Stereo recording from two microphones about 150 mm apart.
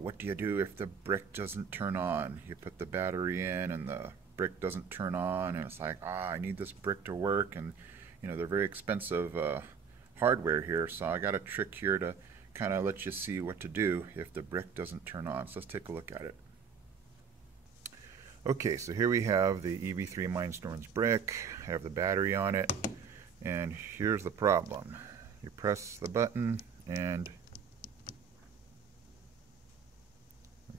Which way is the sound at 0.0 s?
15° right (ahead or behind).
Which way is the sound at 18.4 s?
25° right (ahead or behind).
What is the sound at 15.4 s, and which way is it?
Speech, 15° right (ahead or behind).